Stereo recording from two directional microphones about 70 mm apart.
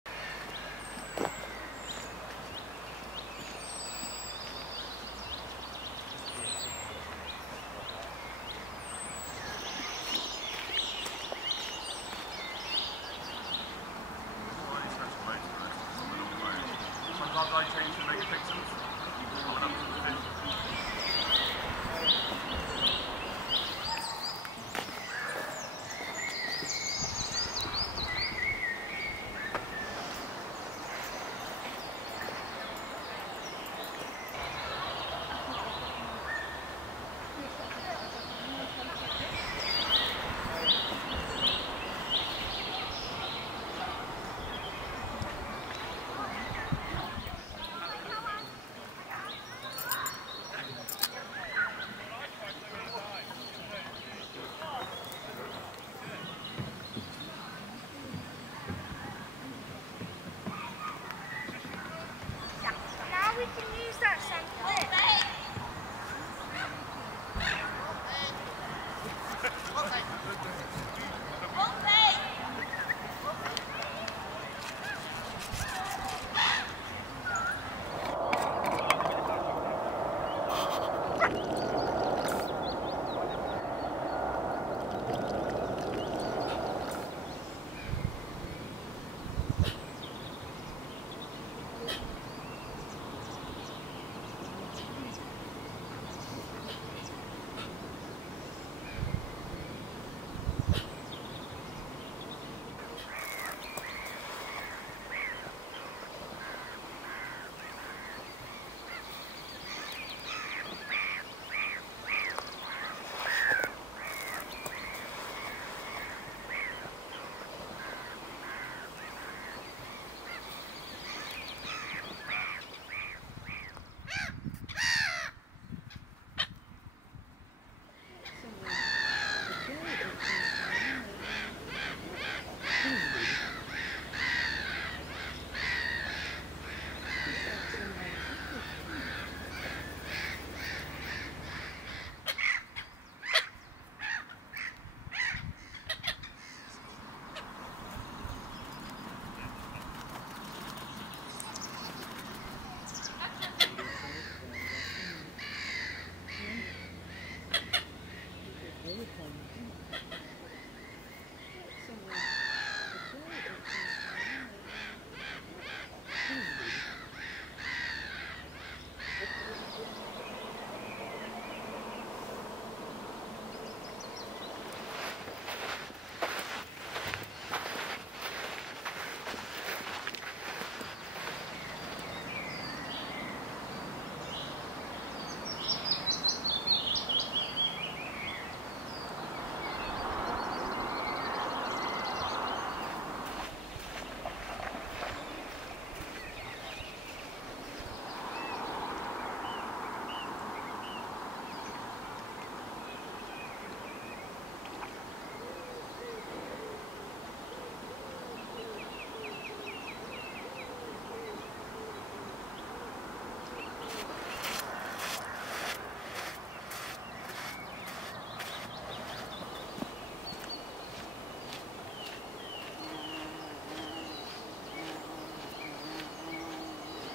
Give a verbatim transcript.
I change to make it pixels. Coming up to the fish. We can use that sand clip.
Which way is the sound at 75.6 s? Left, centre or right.
Centre.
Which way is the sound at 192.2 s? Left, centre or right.
Right.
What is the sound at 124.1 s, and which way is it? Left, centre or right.
Crow, centre.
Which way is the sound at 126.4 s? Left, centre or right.
Left.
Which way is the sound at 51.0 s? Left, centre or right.
Left.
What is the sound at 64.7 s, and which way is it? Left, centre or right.
Run, left.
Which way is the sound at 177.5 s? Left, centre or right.
Centre.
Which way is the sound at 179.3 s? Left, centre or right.
Centre.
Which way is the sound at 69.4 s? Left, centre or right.
Left.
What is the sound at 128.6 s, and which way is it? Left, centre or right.
Crow, centre.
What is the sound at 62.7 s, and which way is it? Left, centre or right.
Quack, centre.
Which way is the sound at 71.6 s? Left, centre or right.
Left.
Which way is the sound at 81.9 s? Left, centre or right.
Right.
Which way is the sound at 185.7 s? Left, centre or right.
Right.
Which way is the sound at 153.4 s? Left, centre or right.
Centre.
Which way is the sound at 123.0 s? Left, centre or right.
Right.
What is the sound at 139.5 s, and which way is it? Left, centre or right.
Crow, centre.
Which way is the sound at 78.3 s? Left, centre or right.
Centre.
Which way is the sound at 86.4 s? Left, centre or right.
Right.